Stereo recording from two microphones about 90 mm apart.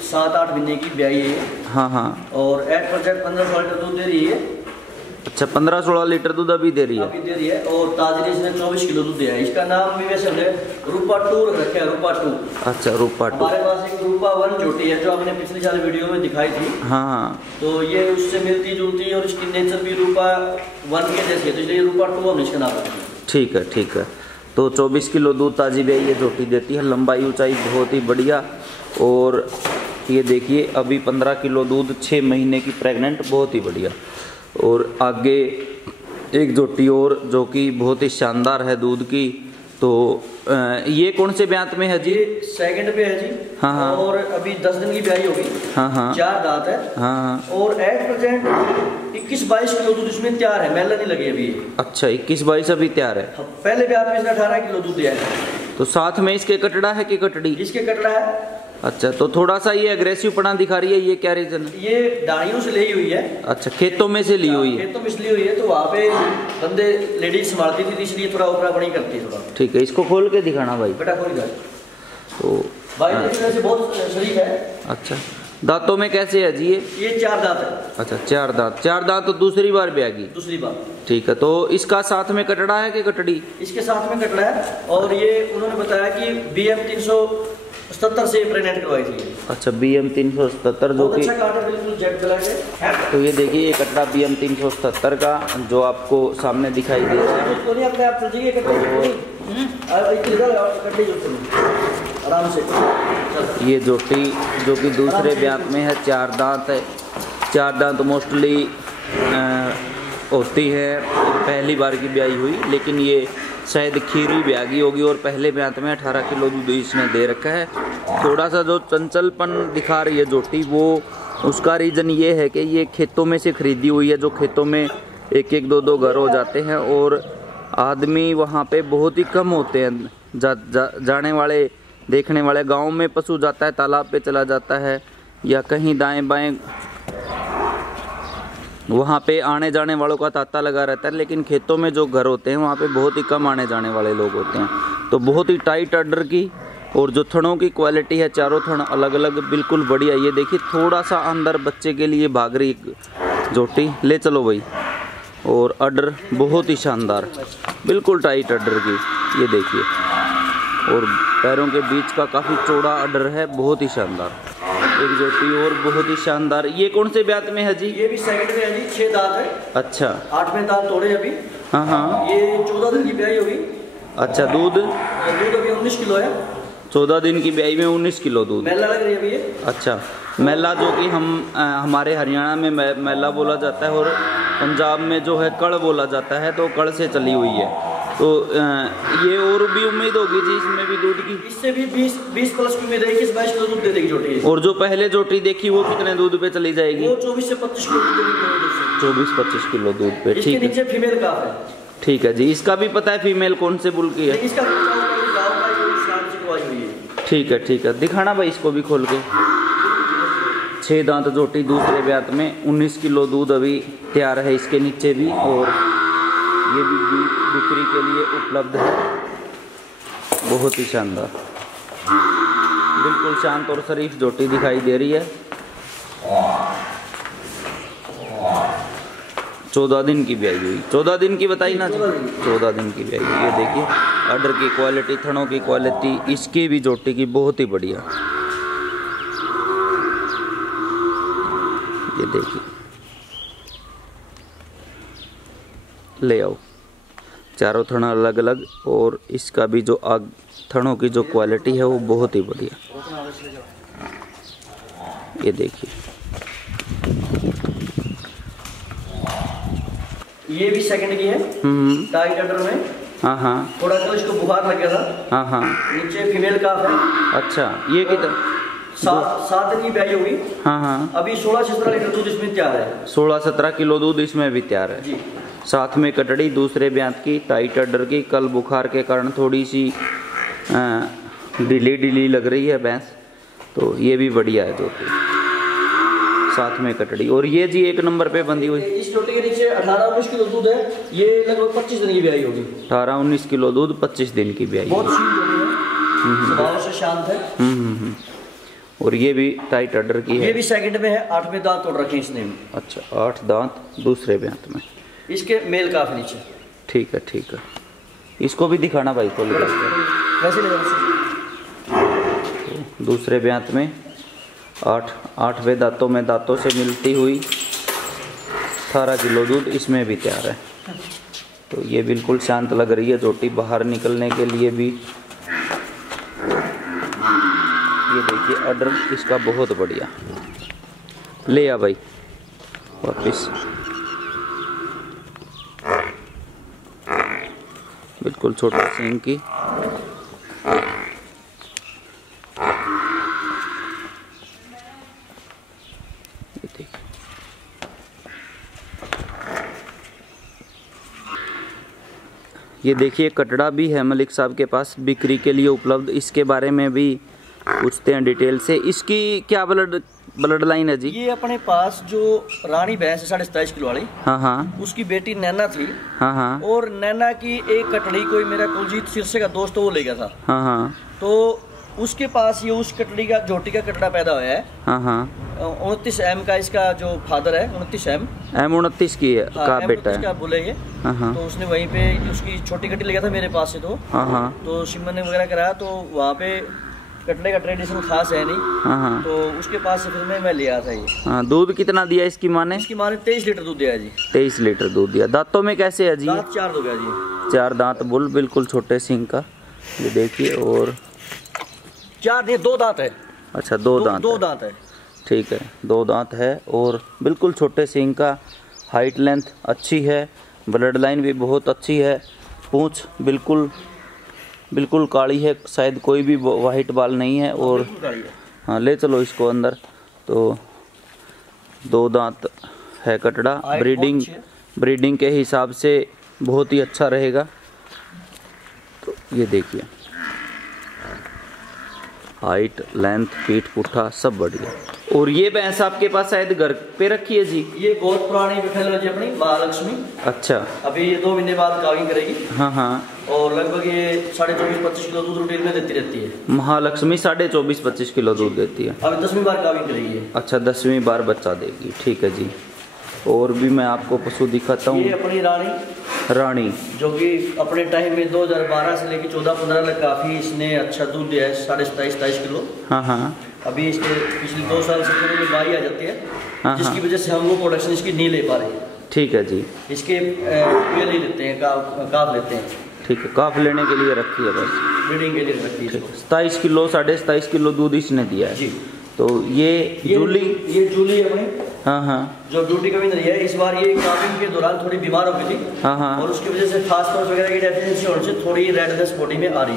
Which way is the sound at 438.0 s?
10° left (ahead or behind).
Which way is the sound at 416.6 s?
20° right (ahead or behind).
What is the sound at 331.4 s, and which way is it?
Speech, 65° right (ahead or behind).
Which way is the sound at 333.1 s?
60° right (ahead or behind).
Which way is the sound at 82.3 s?
50° right (ahead or behind).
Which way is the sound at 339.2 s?
80° right.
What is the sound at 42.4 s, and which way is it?
A man's voice, 10° right (ahead or behind).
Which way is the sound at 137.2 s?
40° right (ahead or behind).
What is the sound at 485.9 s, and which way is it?
A man's voice, 55° right (ahead or behind).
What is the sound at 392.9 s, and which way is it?
Speech, 10° left (ahead or behind).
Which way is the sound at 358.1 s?
35° right (ahead or behind).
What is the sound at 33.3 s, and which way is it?
Speech, centre (ahead or behind).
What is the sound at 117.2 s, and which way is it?
Speech, 55° right (ahead or behind).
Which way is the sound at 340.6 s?
Centre (ahead or behind).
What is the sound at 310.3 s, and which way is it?
Speech, 35° right (ahead or behind).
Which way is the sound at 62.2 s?
5° right (ahead or behind).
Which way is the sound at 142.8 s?
55° right (ahead or behind).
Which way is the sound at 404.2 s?
25° left (ahead or behind).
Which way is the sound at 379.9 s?
25° right (ahead or behind).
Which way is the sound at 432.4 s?
45° right (ahead or behind).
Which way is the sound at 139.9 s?
45° right (ahead or behind).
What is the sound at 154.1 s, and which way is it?
Speech, 60° right (ahead or behind).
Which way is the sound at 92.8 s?
5° left (ahead or behind).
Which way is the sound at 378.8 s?
50° right (ahead or behind).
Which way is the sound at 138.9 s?
50° right (ahead or behind).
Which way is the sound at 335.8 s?
15° left (ahead or behind).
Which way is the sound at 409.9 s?
15° right (ahead or behind).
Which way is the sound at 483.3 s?
25° left (ahead or behind).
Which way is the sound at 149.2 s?
40° right (ahead or behind).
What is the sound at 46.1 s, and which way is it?
A man's voice, 10° right (ahead or behind).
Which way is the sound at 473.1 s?
60° right (ahead or behind).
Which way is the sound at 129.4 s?
50° right (ahead or behind).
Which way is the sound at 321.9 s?
15° right (ahead or behind).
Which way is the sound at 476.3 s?
65° right (ahead or behind).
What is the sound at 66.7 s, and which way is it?
A man's voice, 5° right (ahead or behind).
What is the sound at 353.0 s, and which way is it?
Speech, 50° right (ahead or behind).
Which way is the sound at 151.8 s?
60° right (ahead or behind).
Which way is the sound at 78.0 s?
60° right (ahead or behind).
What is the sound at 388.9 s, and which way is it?
Speech, 50° right (ahead or behind).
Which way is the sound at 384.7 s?
10° left (ahead or behind).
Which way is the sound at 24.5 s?
25° right (ahead or behind).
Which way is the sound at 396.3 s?
15° left (ahead or behind).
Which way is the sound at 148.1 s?
55° right (ahead or behind).